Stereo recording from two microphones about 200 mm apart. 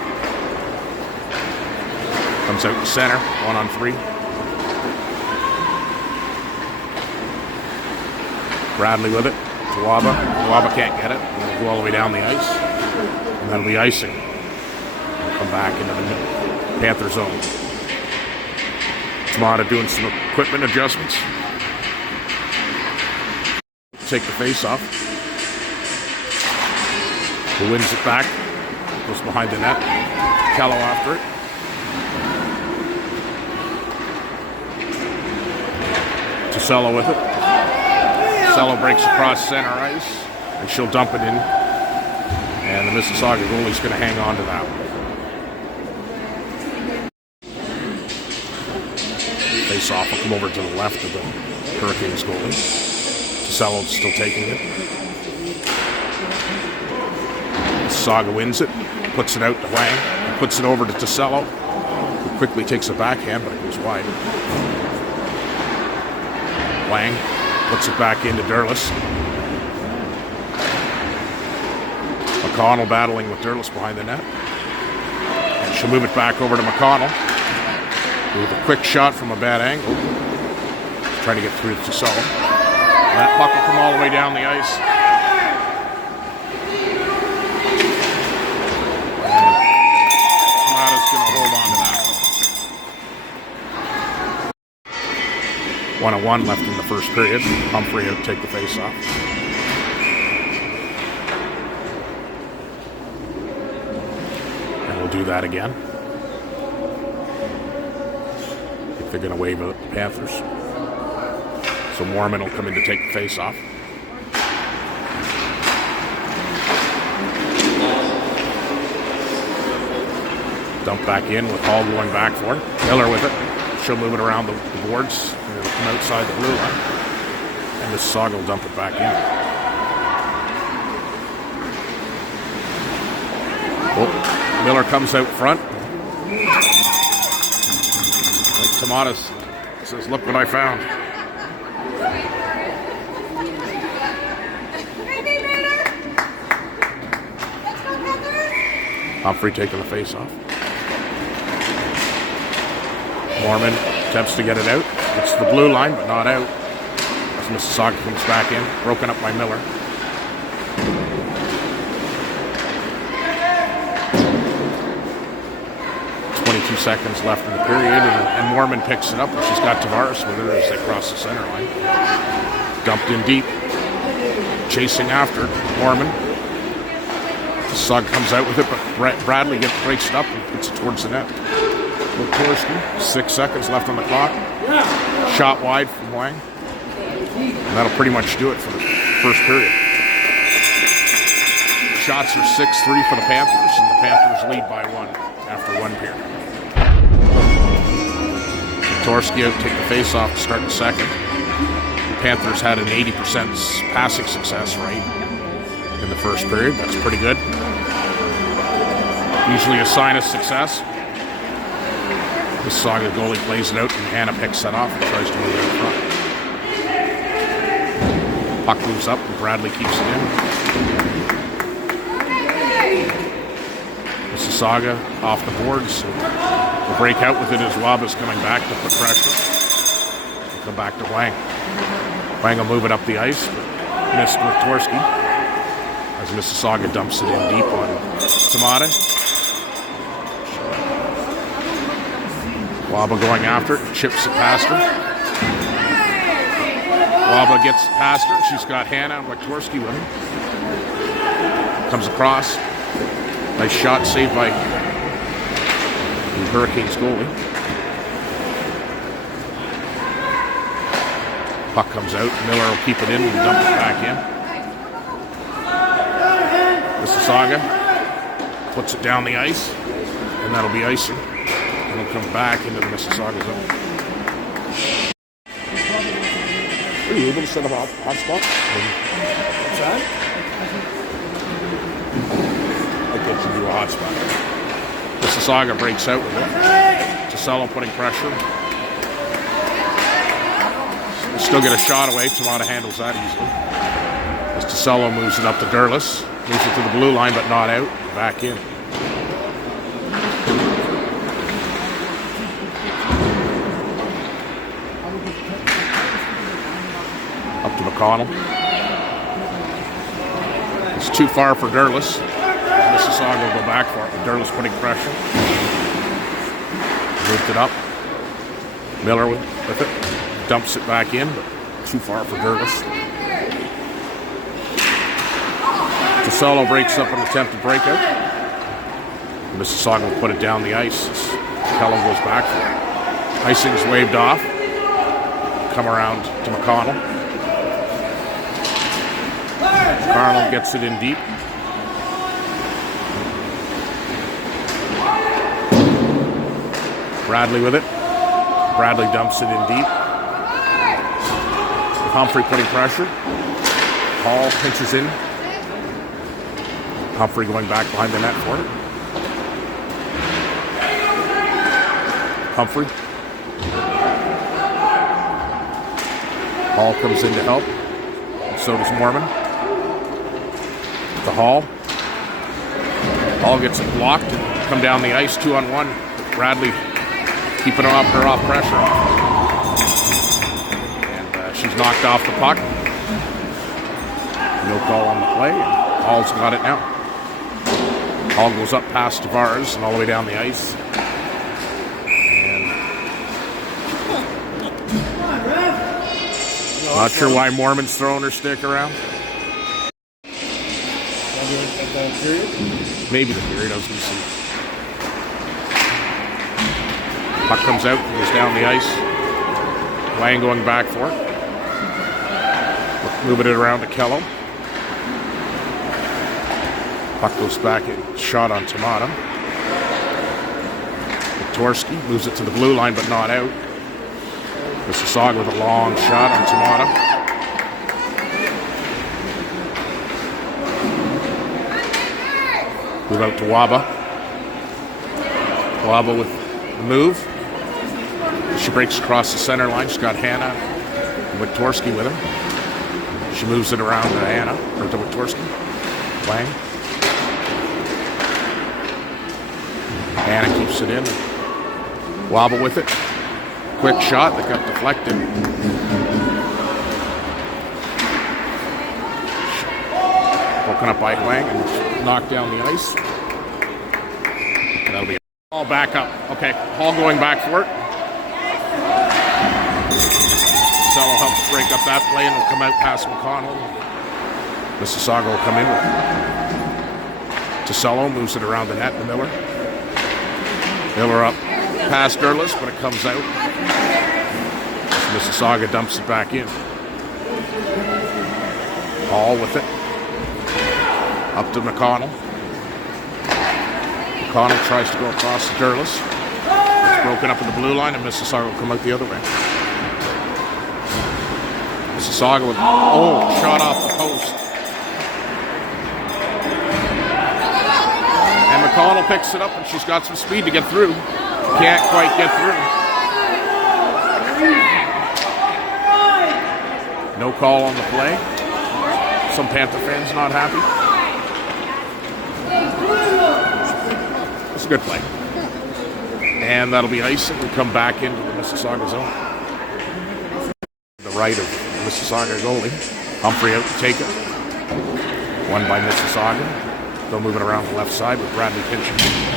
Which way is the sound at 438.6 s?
Centre (ahead or behind).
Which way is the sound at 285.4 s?
Centre (ahead or behind).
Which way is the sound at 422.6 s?
Centre (ahead or behind).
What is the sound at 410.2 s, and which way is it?
Speech, centre (ahead or behind).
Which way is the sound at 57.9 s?
Centre (ahead or behind).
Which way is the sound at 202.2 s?
Centre (ahead or behind).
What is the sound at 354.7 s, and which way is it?
Speech, 15° right (ahead or behind).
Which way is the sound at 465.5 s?
Centre (ahead or behind).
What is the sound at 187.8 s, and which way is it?
Speech, centre (ahead or behind).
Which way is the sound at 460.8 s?
Centre (ahead or behind).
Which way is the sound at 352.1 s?
15° right (ahead or behind).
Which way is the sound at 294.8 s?
Centre (ahead or behind).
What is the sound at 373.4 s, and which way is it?
Speech, 10° right (ahead or behind).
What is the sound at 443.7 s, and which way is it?
Speech, centre (ahead or behind).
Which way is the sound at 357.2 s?
15° right (ahead or behind).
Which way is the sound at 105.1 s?
5° right (ahead or behind).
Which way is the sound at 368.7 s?
10° right (ahead or behind).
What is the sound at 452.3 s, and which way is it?
Speech, centre (ahead or behind).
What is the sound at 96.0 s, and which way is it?
Speech, 5° right (ahead or behind).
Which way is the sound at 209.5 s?
5° right (ahead or behind).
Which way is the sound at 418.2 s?
5° left (ahead or behind).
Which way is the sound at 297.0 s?
Centre (ahead or behind).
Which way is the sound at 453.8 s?
Centre (ahead or behind).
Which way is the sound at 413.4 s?
Centre (ahead or behind).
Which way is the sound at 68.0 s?
Centre (ahead or behind).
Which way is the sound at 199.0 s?
Centre (ahead or behind).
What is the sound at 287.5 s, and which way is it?
Speech, centre (ahead or behind).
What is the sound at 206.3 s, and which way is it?
Speech, centre (ahead or behind).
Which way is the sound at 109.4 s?
10° right (ahead or behind).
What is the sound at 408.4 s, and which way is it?
Speech, centre (ahead or behind).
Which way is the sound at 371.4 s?
10° right (ahead or behind).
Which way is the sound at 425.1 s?
5° left (ahead or behind).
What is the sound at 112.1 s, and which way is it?
Speech, 5° right (ahead or behind).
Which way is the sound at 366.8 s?
15° right (ahead or behind).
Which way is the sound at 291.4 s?
Centre (ahead or behind).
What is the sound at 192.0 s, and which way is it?
Speech, centre (ahead or behind).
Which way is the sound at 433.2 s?
Centre (ahead or behind).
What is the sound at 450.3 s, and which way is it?
Speech, centre (ahead or behind).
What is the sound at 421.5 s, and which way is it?
Speech, centre (ahead or behind).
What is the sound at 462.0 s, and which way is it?
Speech, 20° right (ahead or behind).